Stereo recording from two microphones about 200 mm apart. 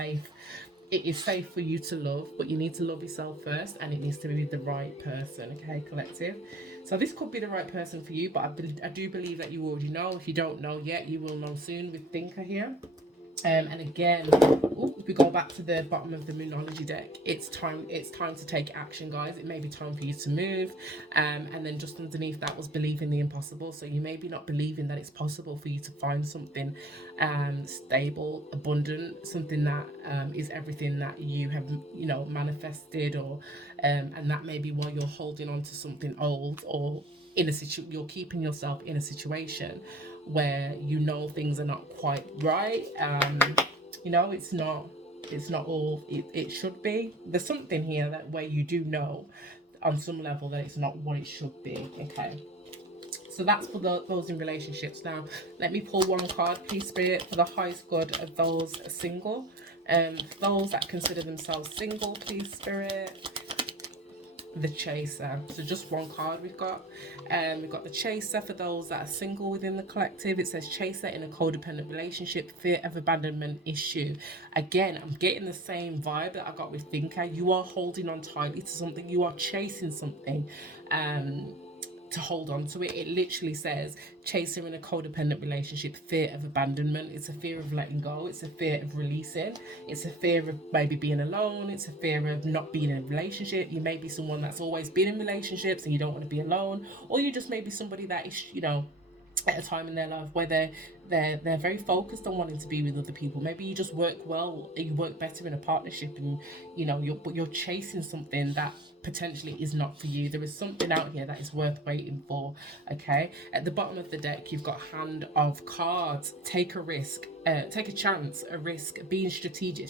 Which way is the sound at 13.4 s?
55° right (ahead or behind).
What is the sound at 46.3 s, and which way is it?
Speech, 45° right (ahead or behind).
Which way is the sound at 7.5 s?
50° right (ahead or behind).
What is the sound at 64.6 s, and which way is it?
A woman's voice, 50° right (ahead or behind).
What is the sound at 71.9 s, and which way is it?
Speech, 50° right (ahead or behind).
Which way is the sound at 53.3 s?
50° right (ahead or behind).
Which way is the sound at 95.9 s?
45° right (ahead or behind).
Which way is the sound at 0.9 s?
50° right (ahead or behind).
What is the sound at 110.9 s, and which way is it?
Speech, 50° right (ahead or behind).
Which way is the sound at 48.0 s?
45° right (ahead or behind).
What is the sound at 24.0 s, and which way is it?
Speech, 55° right (ahead or behind).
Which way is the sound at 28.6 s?
50° right (ahead or behind).